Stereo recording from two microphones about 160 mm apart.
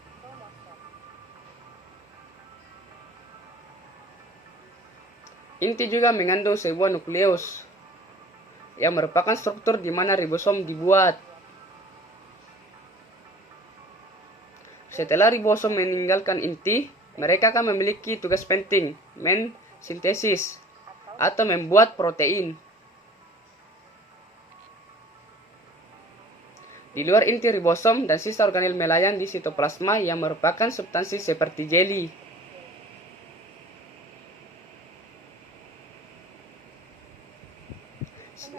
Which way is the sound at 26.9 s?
15° left (ahead or behind).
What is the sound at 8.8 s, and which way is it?
Speech, 15° left (ahead or behind).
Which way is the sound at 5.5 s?
15° left (ahead or behind).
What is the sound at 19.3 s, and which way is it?
Speech, 20° left (ahead or behind).